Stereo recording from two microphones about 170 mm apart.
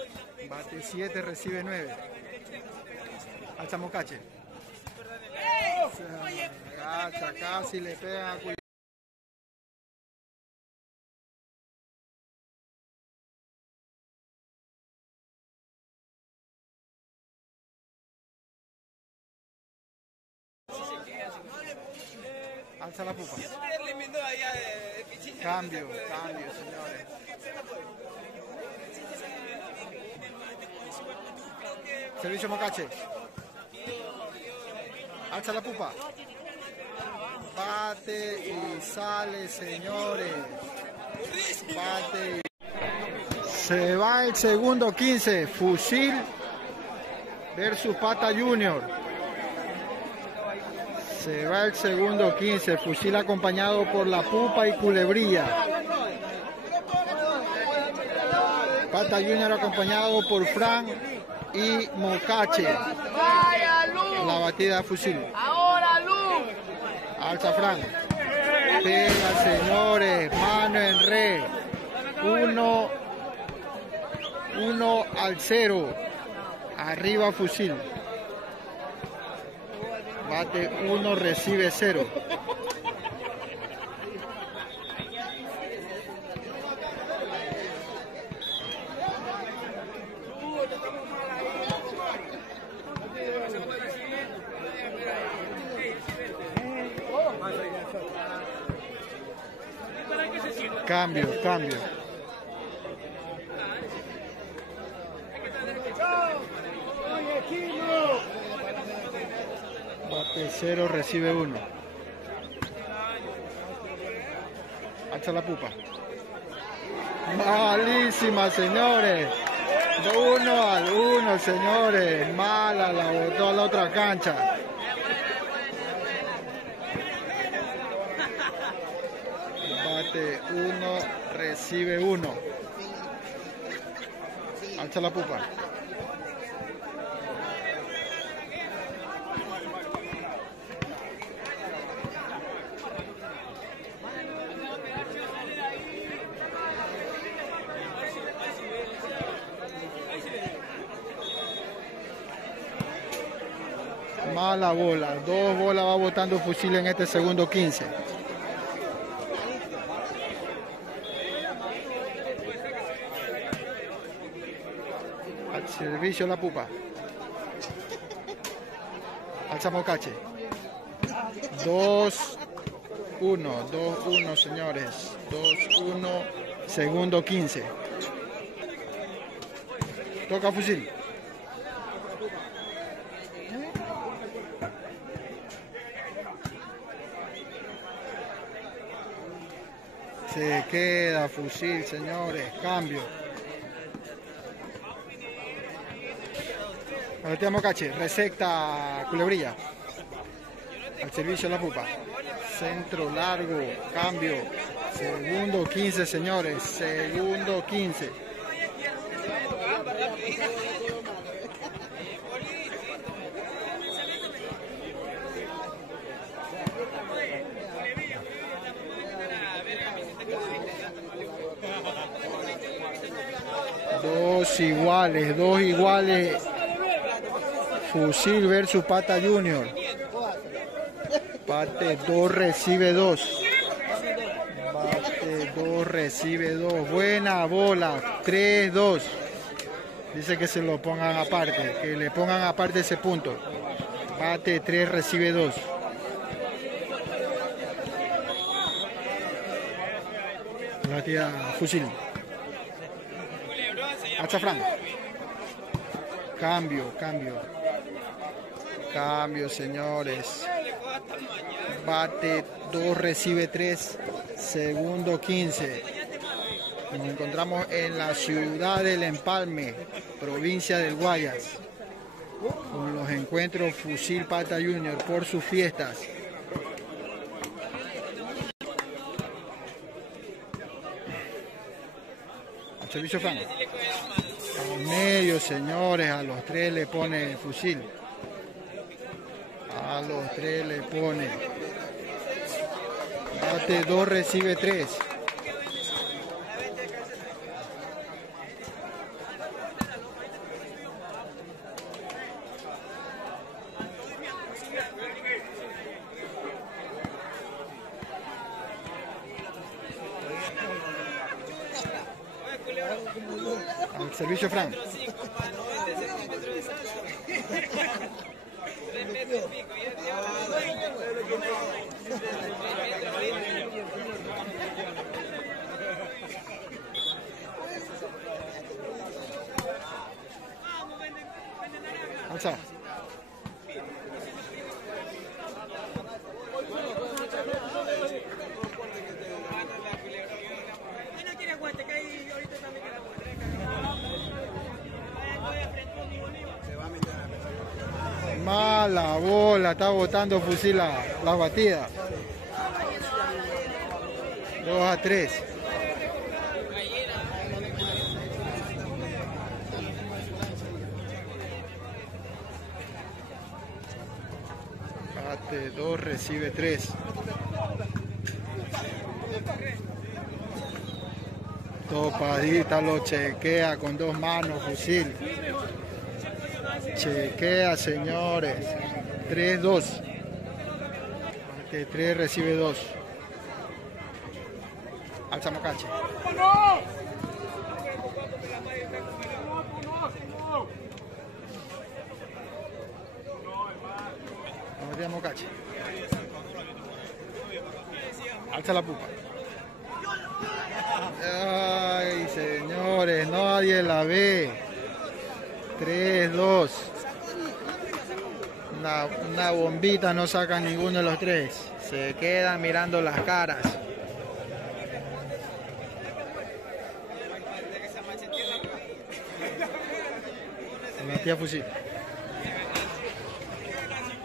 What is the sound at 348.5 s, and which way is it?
A man's voice, 10° left (ahead or behind).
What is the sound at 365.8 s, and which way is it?
Speech, centre (ahead or behind).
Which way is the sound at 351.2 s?
20° right (ahead or behind).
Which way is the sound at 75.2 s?
5° left (ahead or behind).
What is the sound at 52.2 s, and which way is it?
Speech, 5° left (ahead or behind).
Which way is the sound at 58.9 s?
10° right (ahead or behind).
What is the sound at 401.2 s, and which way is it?
Mantra, 10° left (ahead or behind).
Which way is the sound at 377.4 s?
15° left (ahead or behind).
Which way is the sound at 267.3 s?
Centre (ahead or behind).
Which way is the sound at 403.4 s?
10° left (ahead or behind).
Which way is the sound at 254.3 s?
Centre (ahead or behind).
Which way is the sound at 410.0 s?
5° left (ahead or behind).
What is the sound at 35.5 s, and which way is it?
A man's voice, centre (ahead or behind).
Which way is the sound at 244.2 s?
5° left (ahead or behind).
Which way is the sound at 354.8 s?
Centre (ahead or behind).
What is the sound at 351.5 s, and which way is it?
A man's voice, 10° right (ahead or behind).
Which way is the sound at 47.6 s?
10° right (ahead or behind).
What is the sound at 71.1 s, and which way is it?
Speech, 10° left (ahead or behind).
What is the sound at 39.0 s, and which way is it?
A man's voice, 5° right (ahead or behind).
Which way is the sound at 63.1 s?
Centre (ahead or behind).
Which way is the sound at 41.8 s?
Centre (ahead or behind).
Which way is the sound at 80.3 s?
5° left (ahead or behind).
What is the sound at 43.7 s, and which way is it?
Speech, 20° right (ahead or behind).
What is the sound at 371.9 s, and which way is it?
Speech, 5° left (ahead or behind).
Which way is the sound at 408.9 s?
20° left (ahead or behind).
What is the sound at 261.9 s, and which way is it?
A man's voice, 5° right (ahead or behind).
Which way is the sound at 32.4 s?
Centre (ahead or behind).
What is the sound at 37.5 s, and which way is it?
Music, centre (ahead or behind).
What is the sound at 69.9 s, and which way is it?
Speech, centre (ahead or behind).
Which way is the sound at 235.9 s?
5° right (ahead or behind).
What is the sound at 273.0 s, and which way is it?
A man's voice, 5° right (ahead or behind).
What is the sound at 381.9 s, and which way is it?
Speech, 5° left (ahead or behind).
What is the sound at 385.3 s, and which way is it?
Speech, 5° left (ahead or behind).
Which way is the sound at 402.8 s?
5° left (ahead or behind).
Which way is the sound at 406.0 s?
10° left (ahead or behind).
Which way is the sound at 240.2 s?
Centre (ahead or behind).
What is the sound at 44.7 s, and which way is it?
Speech, 15° right (ahead or behind).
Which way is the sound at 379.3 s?
5° left (ahead or behind).